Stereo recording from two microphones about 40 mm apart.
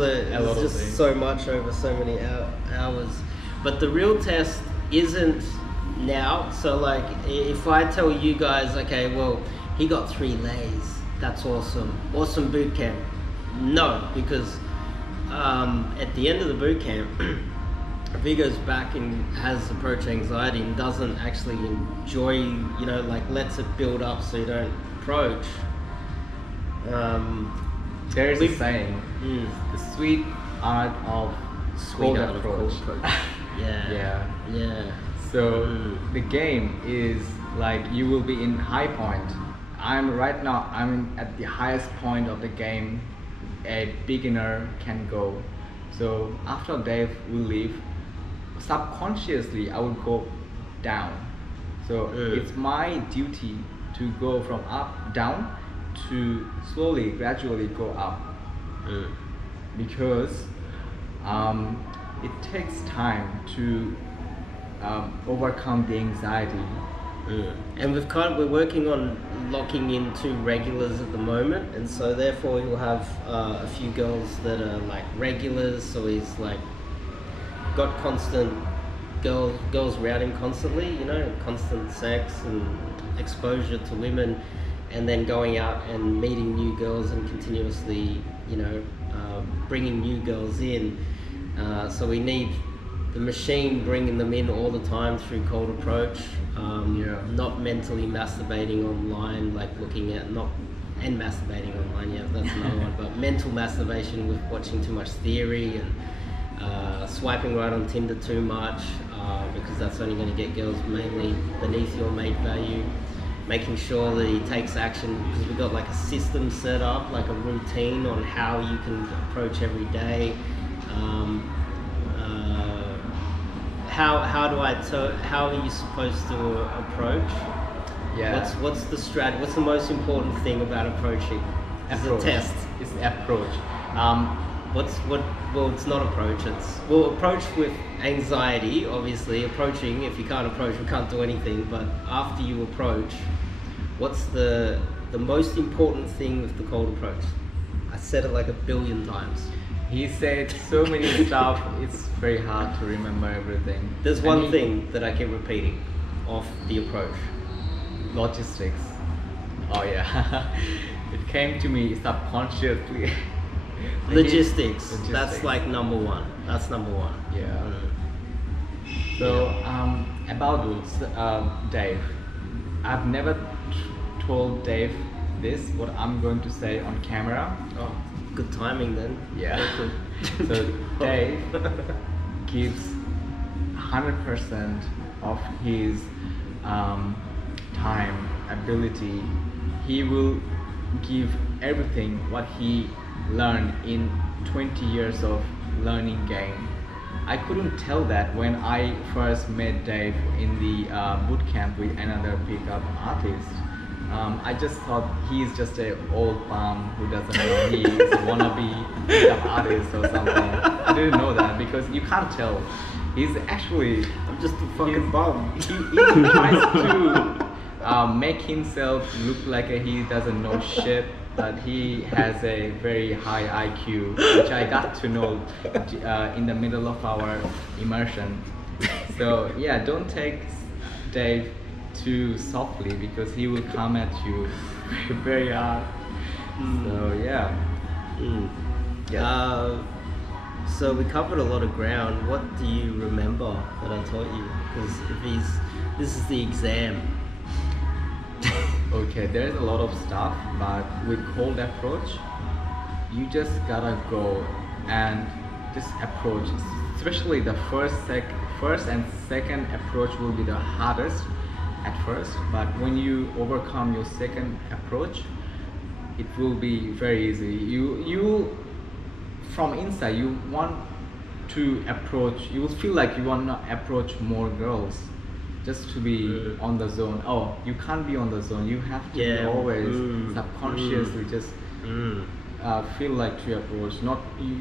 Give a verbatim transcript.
It was just things. so much over so many hours. But the real test isn't now. So like, if I tell you guys, okay, well, he got three lays, that's awesome. Awesome boot camp. No, because um, at the end of the boot camp, if he goes back and has approach anxiety and doesn't actually enjoy, you know, like lets it build up so you don't approach. Um, there is a saying, mm. the sweet art of sweet art of cold approach. yeah, yeah, yeah. So mm. the game is like you will be in high point. I'm right now. I'm at the highest point of the game a beginner can go. So after Dave will leave, subconsciously I will go down. So mm. it's my duty to go from up down to slowly, gradually go up. Mm. Because um, it takes time to um, overcome the anxiety. Mm. And we've kind of, we're working on locking in two regulars at the moment, and so therefore he'll have uh, a few girls that are like regulars, so he's like got constant girls girls around him constantly, you know, constant sex and exposure to women, and then going out and meeting new girls and continuously, you know, uh, bringing new girls in. Uh, so we need the machine bringing them in all the time through cold approach, um, yeah. not mentally masturbating online, like looking at, not, and masturbating online, yeah, that's another one, but mental masturbation with watching too much theory and uh, swiping right on Tinder too much, uh, because that's only going to get girls mainly beneath your mate value. Making sure that he takes action, because we've got like a system set up, like a routine on how you can approach every day. Um, uh, how how do I to, how are you supposed to approach? Yeah. What's what's the strat? What's the most important thing about approaching? It's a test. It's the approach. Um, what's what? Well, it's not approach. It's well approach with anxiety. Obviously, approaching. If you can't approach, we can't do anything. But after you approach, what's the the most important thing with the cold approach? I said it like a billion times. He said so many stuff, it's very hard to remember everything. There's and one he, thing that I keep repeating of the approach. Logistics. Oh yeah. It came to me subconsciously. Logistics. Logistics. That's like number one. That's number one. Yeah. Mm. So um, about uh, Dave, I've never t told Dave this, what I'm going to say on camera. Oh. Good timing then. Yeah. So Dave gives one hundred percent of his um, time, ability. He will give everything what he learned in twenty years of learning game. I couldn't tell that when I first met Dave in the uh, boot camp with another pickup artist. Um, I just thought he's just an old bum who doesn't know he's a wannabe pickup artist or something. I didn't know that because you can't tell. He's actually I'm just a fucking bum. He, he tries to uh, make himself look like a, he doesn't know shit, but he has a very high I Q, which I got to know uh, in the middle of our immersion. So yeah, don't take Dave too softly because he will come at you very hard. Mm. So yeah. Mm. Yeah. Uh, so we covered a lot of ground. What do you remember that I taught you? Because if he's, this is the exam. Okay, there's a lot of stuff, but with cold approach, you just gotta go and just approach. Especially the first sec, first and second approach will be the hardest at first, but when you overcome your second approach, it will be very easy. You you from inside you want to approach, you will feel like you want to approach more girls just to be mm. on the zone. Oh, you can't be on the zone, you have to yeah. always mm. subconsciously mm. just mm. Uh, feel like to approach, not you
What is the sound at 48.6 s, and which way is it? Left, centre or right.
A man's voice, right.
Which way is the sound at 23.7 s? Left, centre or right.
Centre.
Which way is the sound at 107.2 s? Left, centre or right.
Centre.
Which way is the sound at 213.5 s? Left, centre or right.
Right.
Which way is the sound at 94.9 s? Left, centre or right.
Centre.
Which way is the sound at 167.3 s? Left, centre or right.
Right.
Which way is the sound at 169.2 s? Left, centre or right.
Centre.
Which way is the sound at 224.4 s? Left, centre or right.
Right.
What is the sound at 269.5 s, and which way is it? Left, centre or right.
Speech, right.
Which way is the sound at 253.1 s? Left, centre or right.
Right.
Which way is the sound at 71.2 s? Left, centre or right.
Centre.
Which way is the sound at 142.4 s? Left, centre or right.
Centre.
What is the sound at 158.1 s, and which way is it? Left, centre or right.
Speech, right.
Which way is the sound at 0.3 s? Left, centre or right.
Centre.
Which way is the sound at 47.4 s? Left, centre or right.
Right.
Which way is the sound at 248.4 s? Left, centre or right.
Centre.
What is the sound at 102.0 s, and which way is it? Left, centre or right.
Speech, centre.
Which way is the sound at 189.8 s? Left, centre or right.
Right.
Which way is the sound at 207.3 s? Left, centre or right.
Centre.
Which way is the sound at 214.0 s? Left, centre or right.
Centre.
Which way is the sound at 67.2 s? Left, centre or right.
Centre.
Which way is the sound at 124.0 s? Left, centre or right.
Centre.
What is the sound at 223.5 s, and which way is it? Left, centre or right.
Speech, right.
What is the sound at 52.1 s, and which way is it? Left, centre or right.
A man's voice, centre.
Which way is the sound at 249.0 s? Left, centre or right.
Right.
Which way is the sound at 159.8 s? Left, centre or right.
Right.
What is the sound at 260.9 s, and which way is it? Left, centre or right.
Speech, right.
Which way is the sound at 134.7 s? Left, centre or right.
Centre.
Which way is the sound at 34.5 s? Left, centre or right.
Centre.